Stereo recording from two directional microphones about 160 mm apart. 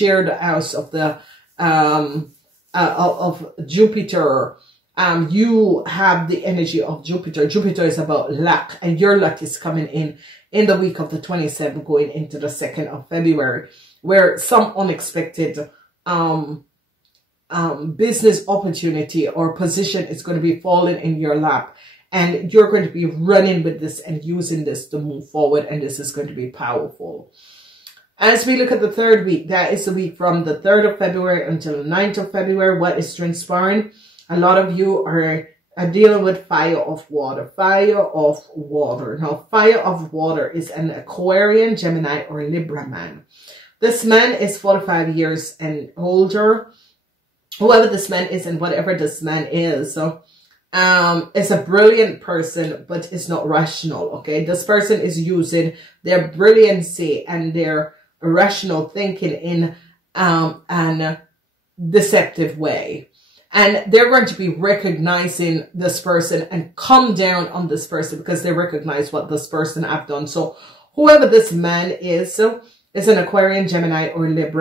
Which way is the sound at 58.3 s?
30° right (ahead or behind).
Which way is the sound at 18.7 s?
30° right (ahead or behind).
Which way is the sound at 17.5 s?
30° right (ahead or behind).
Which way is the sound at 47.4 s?
30° right (ahead or behind).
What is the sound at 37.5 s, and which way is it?
Speech, 30° right (ahead or behind).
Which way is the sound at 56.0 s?
30° right (ahead or behind).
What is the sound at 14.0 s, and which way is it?
Speech, 30° right (ahead or behind).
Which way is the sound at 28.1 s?
30° right (ahead or behind).